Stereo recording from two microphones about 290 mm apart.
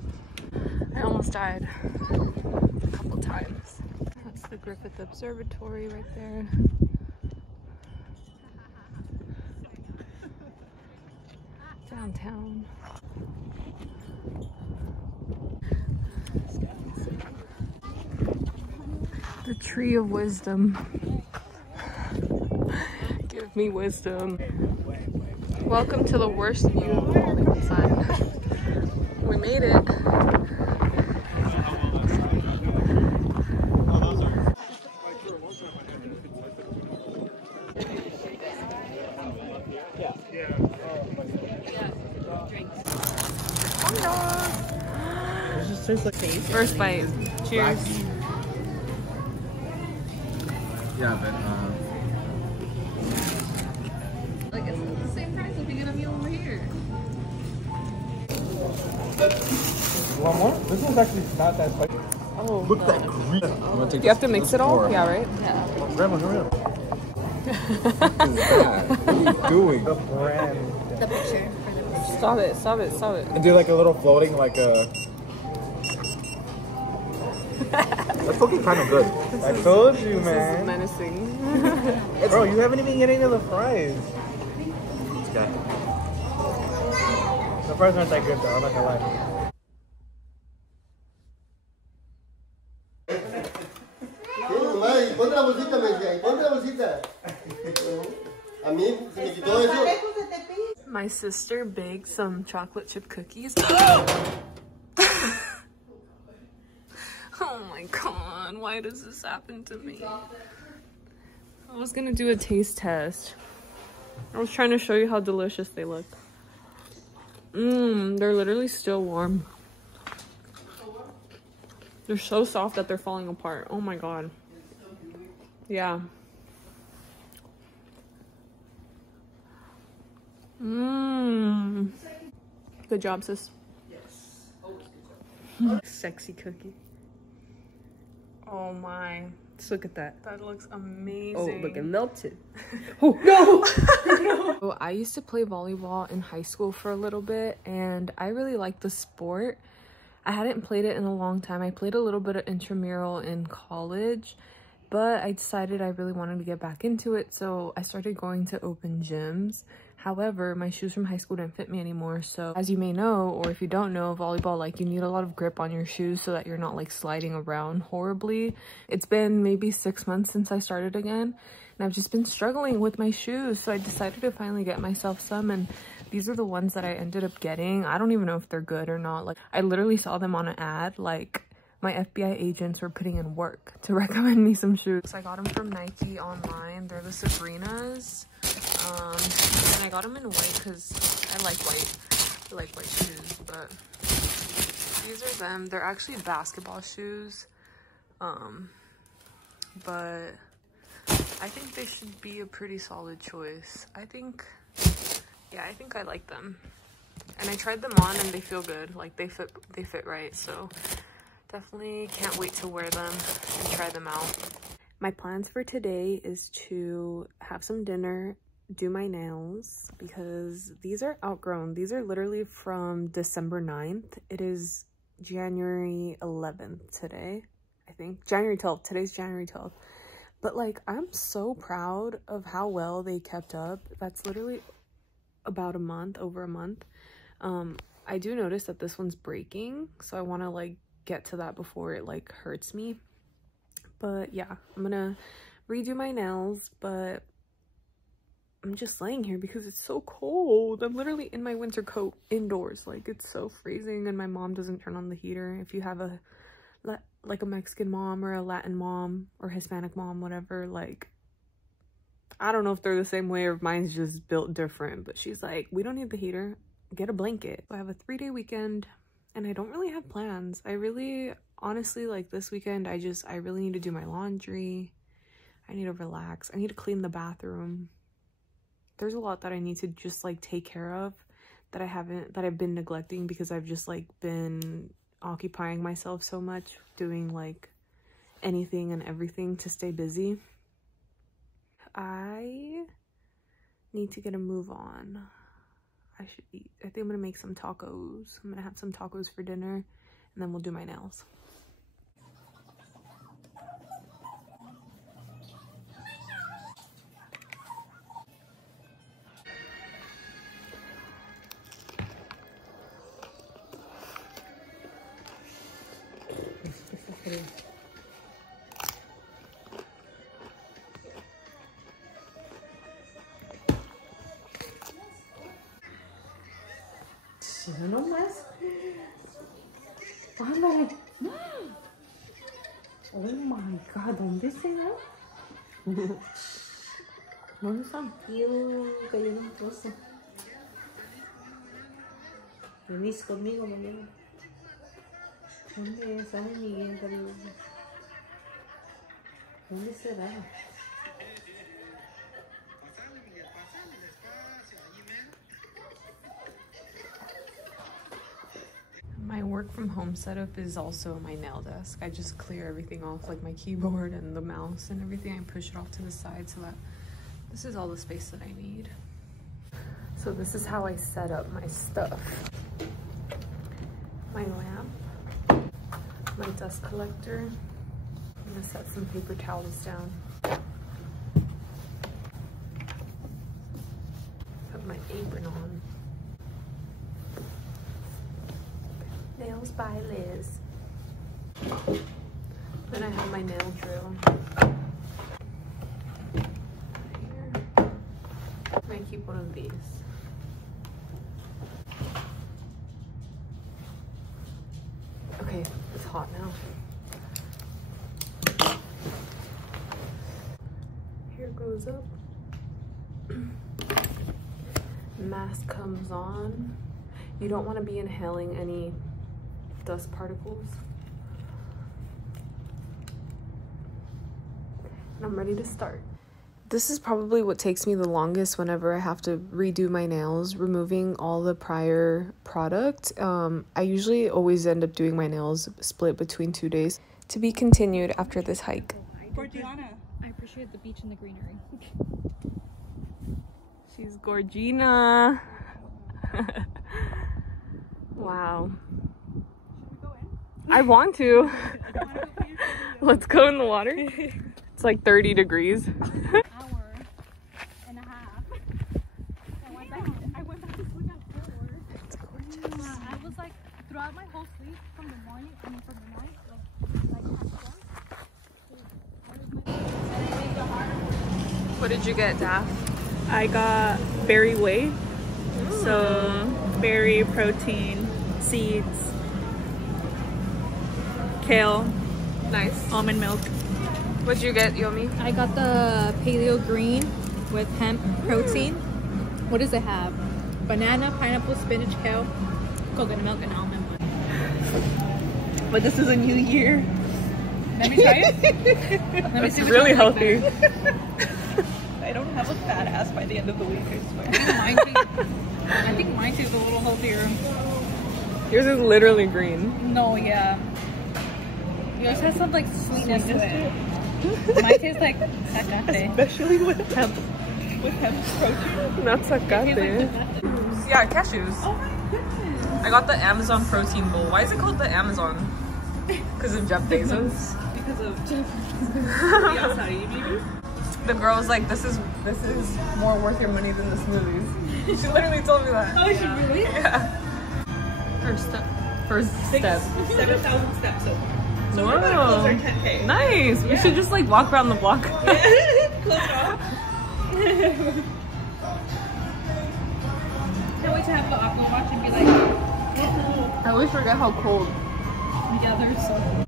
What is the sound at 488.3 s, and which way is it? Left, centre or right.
Speech, centre.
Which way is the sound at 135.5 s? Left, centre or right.
Centre.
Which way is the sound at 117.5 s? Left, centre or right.
Centre.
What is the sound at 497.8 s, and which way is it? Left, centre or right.
Speech, centre.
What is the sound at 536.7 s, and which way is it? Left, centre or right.
Speech, centre.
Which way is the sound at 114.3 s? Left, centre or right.
Centre.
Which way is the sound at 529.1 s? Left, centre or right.
Centre.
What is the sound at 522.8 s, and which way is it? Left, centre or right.
Speech, centre.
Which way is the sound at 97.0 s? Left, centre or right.
Centre.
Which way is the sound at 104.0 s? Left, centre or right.
Centre.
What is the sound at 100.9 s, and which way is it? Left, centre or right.
A woman's voice, centre.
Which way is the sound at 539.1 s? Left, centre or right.
Centre.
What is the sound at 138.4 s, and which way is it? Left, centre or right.
Speech, centre.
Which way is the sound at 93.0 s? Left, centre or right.
Centre.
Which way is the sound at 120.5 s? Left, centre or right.
Centre.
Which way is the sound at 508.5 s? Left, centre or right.
Centre.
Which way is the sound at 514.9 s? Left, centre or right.
Left.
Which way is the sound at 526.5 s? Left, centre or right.
Centre.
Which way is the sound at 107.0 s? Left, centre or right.
Centre.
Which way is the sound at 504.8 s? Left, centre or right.
Centre.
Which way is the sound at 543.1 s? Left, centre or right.
Centre.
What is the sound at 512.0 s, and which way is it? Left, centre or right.
Speech, left.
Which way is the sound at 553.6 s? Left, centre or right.
Centre.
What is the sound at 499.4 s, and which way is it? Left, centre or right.
Speech, centre.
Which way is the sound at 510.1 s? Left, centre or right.
Left.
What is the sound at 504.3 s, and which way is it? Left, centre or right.
Speech, centre.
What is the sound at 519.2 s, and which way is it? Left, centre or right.
Speech, centre.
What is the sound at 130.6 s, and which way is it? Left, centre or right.
Speech, centre.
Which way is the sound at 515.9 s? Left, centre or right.
Centre.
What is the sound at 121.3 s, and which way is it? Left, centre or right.
Speech, centre.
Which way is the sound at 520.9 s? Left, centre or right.
Centre.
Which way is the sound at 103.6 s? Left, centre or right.
Right.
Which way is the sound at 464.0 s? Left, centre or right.
Centre.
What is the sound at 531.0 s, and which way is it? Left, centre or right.
Speech, centre.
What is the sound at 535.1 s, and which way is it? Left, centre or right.
Speech, centre.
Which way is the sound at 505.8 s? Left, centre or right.
Left.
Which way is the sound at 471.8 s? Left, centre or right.
Centre.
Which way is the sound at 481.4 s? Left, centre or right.
Centre.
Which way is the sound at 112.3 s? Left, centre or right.
Centre.